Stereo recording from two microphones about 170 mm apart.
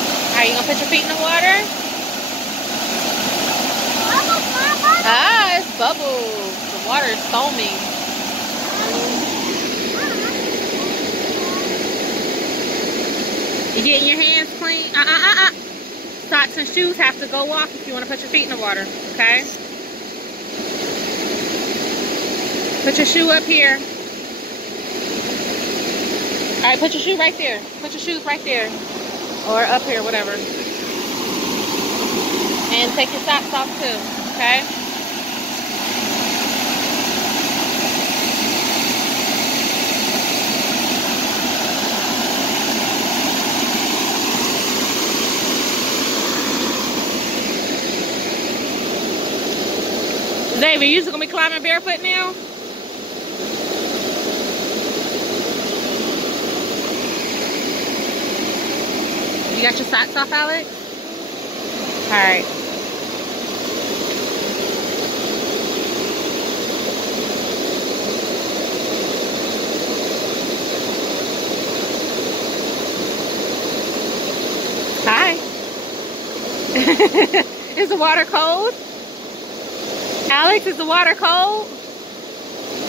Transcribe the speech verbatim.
Are you gonna put your feet in the water? Bubbles, bubbles. Ah, it's bubbles. The water is foaming. You getting your hands clean? Uh uh uh uh. Socks and shoes have to go off if you want to put your feet in the water. Okay. Put your shoe up here. All right, put your shoe right there. Put your shoes right there. Or up here, whatever. And take your socks off too, okay? Xavier, you just gonna be climbing barefoot now? You got your socks off, Alex? All right. Hi. Is the water cold? Alex, is the water cold?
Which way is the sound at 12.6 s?
60° right (ahead or behind).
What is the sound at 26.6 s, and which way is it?
Speech, 25° left (ahead or behind).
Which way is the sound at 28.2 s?
10° left (ahead or behind).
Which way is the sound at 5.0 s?
Centre (ahead or behind).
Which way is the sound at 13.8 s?
15° left (ahead or behind).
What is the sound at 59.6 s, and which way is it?
Speech, 20° left (ahead or behind).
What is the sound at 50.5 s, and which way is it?
Speech, 5° left (ahead or behind).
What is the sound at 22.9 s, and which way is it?
Speech, 15° left (ahead or behind).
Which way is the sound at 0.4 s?
Centre (ahead or behind).